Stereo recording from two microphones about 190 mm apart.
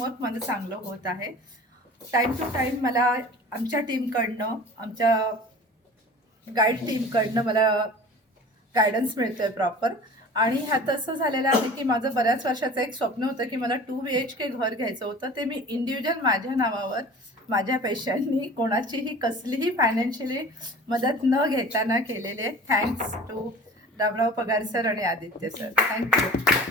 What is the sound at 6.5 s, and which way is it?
A woman's voice, 20° right (ahead or behind).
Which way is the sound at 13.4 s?
25° right (ahead or behind).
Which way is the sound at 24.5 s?
20° right (ahead or behind).